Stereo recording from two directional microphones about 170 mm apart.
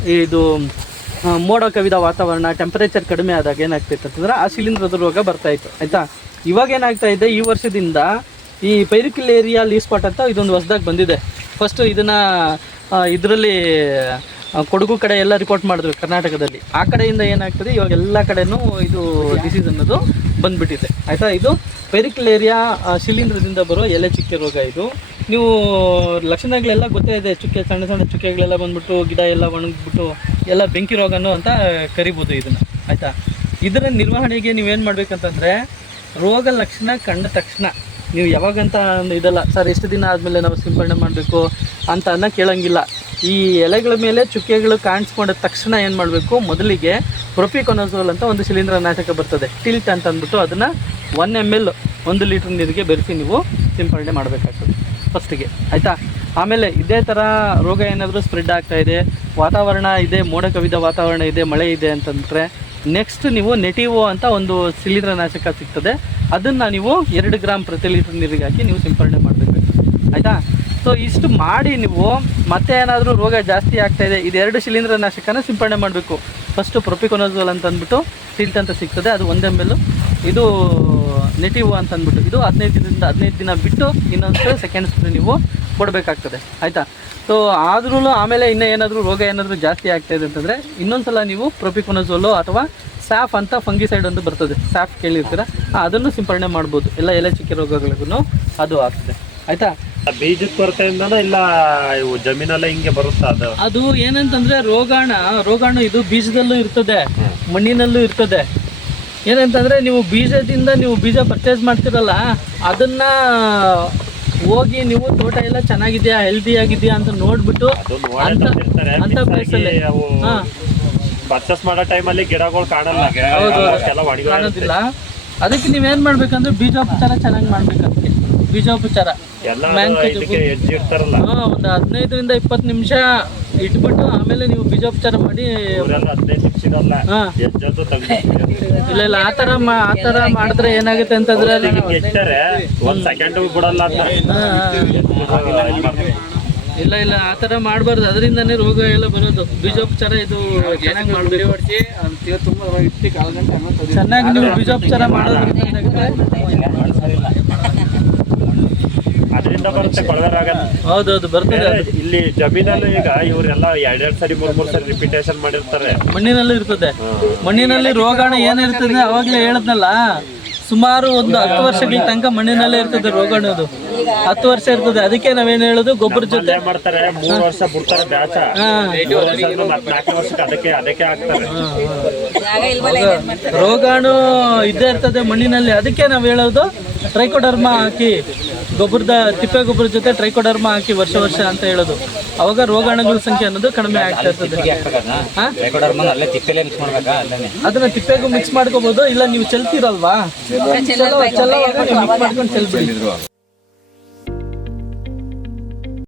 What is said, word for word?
ಇದು ಮೋಡ ಕವಿದ ವಾತಾವರಣ, ಟೆಂಪರೇಚರ್ ಕಡಿಮೆ ಆದಾಗ ಏನಾಗ್ತೈತೆ ಅಂತಂದ್ರೆ ಆ ಶಿಲೀಂಧ್ರದ ರೋಗ ಬರ್ತಾಯಿತ್ತು ಆಯಿತಾ. ಇವಾಗ ಏನಾಗ್ತಾ ಇದೆ, ಈ ವರ್ಷದಿಂದ ಈ ಪೈರಿಕ್ಯುಲೇರಿಯಾ ಲೀಫ್ ಸ್ಪಾಟ್ ಅಂತ ಇದೊಂದು ಹೊಸದಾಗಿ ಬಂದಿದೆ. ಫಸ್ಟು ಇದನ್ನು ಇದರಲ್ಲಿ ಕೊಡಗು ಕಡೆ ಎಲ್ಲ ರಿಪೋರ್ಟ್ ಮಾಡಿದ್ರು ಕರ್ನಾಟಕದಲ್ಲಿ. ಆ ಕಡೆಯಿಂದ ಏನಾಗ್ತದೆ ಇವಾಗ ಎಲ್ಲ ಕಡೆನೂ ಇದು ಡಿಸೀಸ್ ಅನ್ನೋದು ಬಂದುಬಿಟ್ಟಿದೆ ಆಯಿತಾ. ಇದು ಪೈರಿಕ್ಯುಲೇರಿಯಾ ಶಿಲೀಂಧ್ರದಿಂದ ಬರೋ ಎಲೆ ಚುಕ್ಕೆ ರೋಗ. ಇದು ನೀವು ಲಕ್ಷಣಗಳೆಲ್ಲ ಗೊತ್ತೇ ಇದೆ, ಚುಕ್ಕೆ ಸಣ್ಣ ಸಣ್ಣ ಚುಕ್ಕೆಗಳೆಲ್ಲ ಬಂದ್ಬಿಟ್ಟು ಗಿಡ ಎಲ್ಲ ಒಣಗಿಬಿಟ್ಟು ಎಲ್ಲ ಬೆಂಕಿ ರೋಗನೂ ಅಂತ ಕರಿಬೋದು ಇದನ್ನು ಆಯಿತಾ. ಇದರ ನಿರ್ವಹಣೆಗೆ ನೀವೇನು ಮಾಡಬೇಕಂತಂದರೆ, ರೋಗ ಲಕ್ಷಣ ಕಂಡ ತಕ್ಷಣ ನೀವು ಯಾವಾಗಂತ ಇದಲ್ಲ ಸರ್ ಎಷ್ಟು ದಿನ ಆದಮೇಲೆ ನಾವು ಸಿಂಪಡಣೆ ಮಾಡಬೇಕು ಅಂತ ಅನ್ನೋ ಕೇಳೋಂಗಿಲ್ಲ. ಈ ಎಲೆಗಳ ಮೇಲೆ ಚುಕ್ಕೆಗಳು ಕಾಣಿಸ್ಕೊಂಡ ತಕ್ಷಣ ಏನು ಮಾಡಬೇಕು, ಮೊದಲಿಗೆ ಪ್ರೊಪಿಕೊನಜೋಲ್ ಅಂತ ಒಂದು ಶಿಲೀಂಧ್ರ ನಾಶಕ ಬರ್ತದೆ, ಟಿಲ್ಟ್ ಅಂತ ಅಂದ್ಬಿಟ್ಟು ಅದನ್ನು ಒನ್ ಎಮ್ ಎಲ್ ಒಂದು ಲೀಟ್ರ್ ನೀರಿಗೆ ಬೆರೆಸಿ ನೀವು ಸಿಂಪಡಣೆ ಮಾಡಬೇಕಾಗ್ತದೆ ಫಸ್ಟಿಗೆ ಆಯಿತಾ. ಆಮೇಲೆ ಇದೇ ಥರ ರೋಗ ಏನಾದರೂ ಸ್ಪ್ರೆಡ್ ಆಗ್ತಾಯಿದೆ, ವಾತಾವರಣ ಇದೆ, ಮೋಡ ಕವಿದ ವಾತಾವರಣ ಇದೆ, ಮಳೆ ಇದೆ ಅಂತಂದರೆ ನೆಕ್ಸ್ಟ್ ನೀವು ನೆಟಿವೋ ಅಂತ ಒಂದು ಶಿಲೀಂಧ್ರ ನಾಶಕ ಸಿಗ್ತದೆ, ಅದನ್ನು ನೀವು ಎರಡು ಗ್ರಾಮ್ ಪ್ರತಿ ಲೀಟ್ರ್ ನೀರಿಗೆ ಹಾಕಿ ನೀವು ಸಿಂಪಡಣೆ ಮಾಡಬೇಕು ಆಯಿತಾ. ಸೊ ಇಷ್ಟು ಮಾಡಿ ನೀವು ಮತ್ತೆ ಏನಾದರೂ ರೋಗ ಜಾಸ್ತಿ ಆಗ್ತಾಯಿದೆ, ಇದೆರಡು ಶಿಲೀಂಧ್ರ ನಾಶಕನ ಸಿಂಪಡಣೆ ಮಾಡಬೇಕು. ಫಸ್ಟು ಪ್ರೊಪಿಕೊನಜೋಲ್ ಅಂತ ಅಂದ್ಬಿಟ್ಟು ಟಿಲ್ಟ್ ಅಂತ ಸಿಗ್ತದೆ, ಅದು ಒಂದು ಎಮ್ ಎಲ್. ಇದು ನೆಟಿವೋ ಅಂತ ಅಂದ್ಬಿಟ್ಟು ಇದು ಹದಿನೈದು ದಿನದಿಂದ ಹದಿನೈದು ದಿನ ಬಿಟ್ಟು ಇನ್ನೊಂದು ಸೆಕೆಂಡ್ ಸ್ಪ್ರೇ ನೀವು ಕೊಡಬೇಕಾಗ್ತದೆ ಆಯಿತಾ. ಸೊ ಆದ್ರೂ ಆಮೇಲೆ ಇನ್ನೂ ಏನಾದರೂ ರೋಗ ಏನಾದರೂ ಜಾಸ್ತಿ ಆಗ್ತಾಯಿದೆ ಅಂತಂದರೆ ಇನ್ನೊಂದು ಸಲ ನೀವು ಪ್ರೊಪಿಕೊನಜೋಲು ಅಥವಾ ಸ್ಯಾಫ್ ಅಂತ ಫಂಗಿಸೈಡ್ ಒಂದು ಬರ್ತದೆ, ಸ್ಯಾಫ್ ಕೇಳಿರ್ತೀರ, ಅದನ್ನು ಸಿಂಪಡಣೆ ಮಾಡ್ಬೋದು. ಎಲ್ಲ ಎಲೆ ಚುಕ್ಕೆ ರೋಗಗಳಿಗೂ ಅದು ಆಗ್ತದೆ ಆಯಿತಾ. ಬೀಜದ ಕೊರತೆಯಿಂದನೂ ಇಲ್ಲ ಇವು ಜಮೀನೆಲ್ಲ ಹಿಂಗೆ ಬರುತ್ತೆ. ಅದು ಅದು ಏನಂತಂದರೆ ರೋಗಾಣ ರೋಗಾಣು ಇದು ಬೀಜದಲ್ಲೂ ಇರ್ತದೆ, ಮಣ್ಣಿನಲ್ಲೂ ಇರ್ತದೆ. ಏನಂತಂದರೆ ನೀವು ಬೀಜದಿಂದ ನೀವು ಬೀಜ ಪರ್ಚೇಸ್ ಮಾಡ್ತಿರಲ್ಲ, ಅದನ್ನು ಹೋಗಿ ನೀವು ತೋಟ ಎಲ್ಲ ಚೆನ್ನಾಗಿದೆಯಾ ಹೆಲ್ದಿ ಆಗಿದೆಯಾ ಅಂತ ನೋಡ್ಬಿಟ್ಟು ಅಂತ ಅಂತ ಪ್ಲೇಸಲ್ಲಿ ಪರ್ಚೇಸ್ ಮಾಡೋ ಟೈಮಲ್ಲಿ ಗಿಡಗಳು ಕಾಣಲ್ಲ, ಕಾಣೋದಿಲ್ಲ. ಅದಕ್ಕೆ ನೀವೇನು ಮಾಡ್ಬೇಕಂದ್ರೆ ಬೀಜೋಪಚಾರ ಚೆನ್ನಾಗಿ ಮಾಡ್ಬೇಕಂತೆ. ಬೀಜೋಪಚಾರ ಒಂದು ಹದಿನೈದರಿಂದ ಇಪ್ಪತ್ತು ನಿಮಿಷ ಇಟ್ಬಿಟ್ಟು ಆಮೇಲೆ ನೀವು ಬೀಜೋಪಚಾರ ಮಾಡಿ. ಇಲ್ಲ ಇಲ್ಲ ಆ ಥರ ಆ ಥರ ಮಾಡಿದ್ರೆ ಏನಾಗುತ್ತೆ ಅಂತಂದ್ರೆ ಇಲ್ಲ ಇಲ್ಲ ಆ ಥರ ಮಾಡಬಾರ್ದು, ಅದರಿಂದನೇ ರೋಗ ಎಲ್ಲ ಬರೋದು. ಬೀಜೋಪಚಾರ ಇದು ಚೆನ್ನಾಗಿ ಮಾಡಬೇಕು, ಚೆನ್ನಾಗಿ ನೀವು ಬೀಜೋಪಚಾರ ಮಾಡೋದ್ರಿಂದ ಅದರಿಂದ ಬರುತ್ತೆ ಕೊಳವೆ ರೋಗ. ಹೌದೌದು ಬರ್ತದೆ. ಇಲ್ಲಿ ಜಮೀನಲ್ಲಿ ಈಗ ಇವರೆಲ್ಲ ಎರಡೆರಡು ಸರಿ ಮೂರ್ ಮೂರ್ ಸರಿ ರಿಪಿಟೇಷನ್ ಮಾಡಿರ್ತಾರೆ, ಮಣ್ಣಿನಲ್ಲಿ ಇರ್ತದೆ. ಮಣ್ಣಿನಲ್ಲಿ ರೋಗಾಣು ಏನಿರ್ತದೆ ಅವಾಗಲೇ ಹೇಳದ್ನಲ್ಲ, ಸುಮಾರು ಒಂದು ಹತ್ತು ವರ್ಷಗಳ ತನಕ ಮಣ್ಣಿನಲ್ಲೇ ಇರ್ತದೆ ರೋಗಾಣು. ಅದು ಹತ್ತು ವರ್ಷ ಇರ್ತದೆ. ಅದಕ್ಕೆ ನಾವೇನ್ ಹೇಳೋದು, ಗೊಬ್ಬರ ಜೊತೆ ಮಾಡ್ತಾರೆ, ಮೂರು ವರ್ಷ ಬಿಡ್ತಾರೆ ಬ್ಯಾಚ, ನಾಲ್ಕು ವರ್ಷಕ್ಕೆ ಅದಕ್ಕೆ ಅದಕ್ಕೆ ಹಾಕ್ತಾರೆ. ರೋಗಾಣು ಇದ್ದೇ ಇರ್ತದೆ ಮಣ್ಣಿನಲ್ಲಿ. ಅದಕ್ಕೆ ನಾವ್ ಹೇಳೋದು ಟ್ರೈಕೋಡರ್ಮ ಹಾಕಿ, ಗೊಬ್ಬರದ ತಿಪ್ಪೆ ಗೊಬ್ಬರ ಜೊತೆ ಟ್ರೈಕೋಡರ್ಮ ಹಾಕಿ ವರ್ಷ ವರ್ಷ ಅಂತ ಹೇಳೋದು. ಅವಾಗ ರೋಗಾಣುಗಳ ಸಂಖ್ಯೆ ಅನ್ನೋದು ಕಡಿಮೆ ಆಗ್ತಾ ಇರ್ತದೆ. ಅದನ್ನ ತಿಪ್ಪೆಗೂ ಮಿಕ್ಸ್ ಮಾಡ್ಕೋಬಹುದು, ಇಲ್ಲ ನೀವು ಚೆಲ್ತೀರಲ್ವಾ, ಚೆಲ್ಲುವಾಗ ಮಿಕ್ಸ್ ಮಾಡ್ಕೊಂಡು ಚೆಲ್ಬಿಡಿ.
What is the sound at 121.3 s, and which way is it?
Speech, 40° right (ahead or behind).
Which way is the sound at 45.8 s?
Centre (ahead or behind).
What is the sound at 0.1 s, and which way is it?
Speech, 5° left (ahead or behind).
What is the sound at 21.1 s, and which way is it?
Speech, 10° left (ahead or behind).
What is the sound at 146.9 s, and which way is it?
Speech, 85° left.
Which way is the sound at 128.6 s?
5° right (ahead or behind).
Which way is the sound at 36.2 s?
90° left.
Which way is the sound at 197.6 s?
15° right (ahead or behind).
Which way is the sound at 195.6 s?
40° left (ahead or behind).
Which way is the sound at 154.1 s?
5° left (ahead or behind).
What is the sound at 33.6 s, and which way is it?
Speech, 90° left.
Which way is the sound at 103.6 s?
90° left.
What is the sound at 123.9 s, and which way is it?
Speech, 40° right (ahead or behind).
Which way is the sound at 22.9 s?
25° left (ahead or behind).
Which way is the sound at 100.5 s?
45° right (ahead or behind).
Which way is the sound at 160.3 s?
45° right (ahead or behind).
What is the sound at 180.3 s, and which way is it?
Speech, 45° right (ahead or behind).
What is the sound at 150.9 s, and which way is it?
Speech, 70° left (ahead or behind).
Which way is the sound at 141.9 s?
45° right (ahead or behind).